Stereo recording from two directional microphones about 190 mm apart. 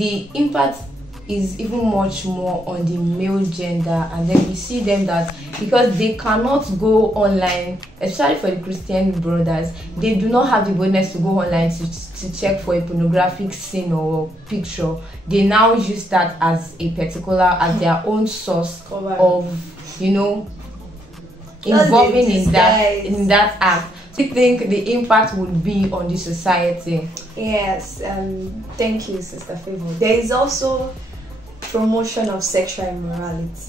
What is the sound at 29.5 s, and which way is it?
Speech, 15° right (ahead or behind).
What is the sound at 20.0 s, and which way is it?
Speech, 5° right (ahead or behind).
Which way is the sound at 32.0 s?
15° right (ahead or behind).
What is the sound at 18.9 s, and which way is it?
Speech, 20° right (ahead or behind).